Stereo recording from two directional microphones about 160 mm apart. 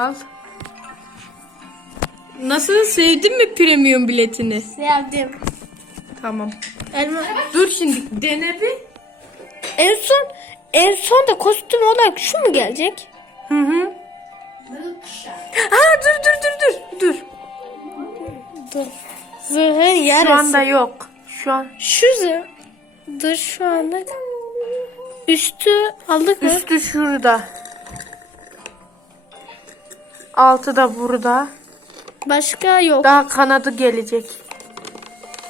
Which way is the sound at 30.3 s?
15° right (ahead or behind).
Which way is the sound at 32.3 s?
25° left (ahead or behind).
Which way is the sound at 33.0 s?
10° right (ahead or behind).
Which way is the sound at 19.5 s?
25° left (ahead or behind).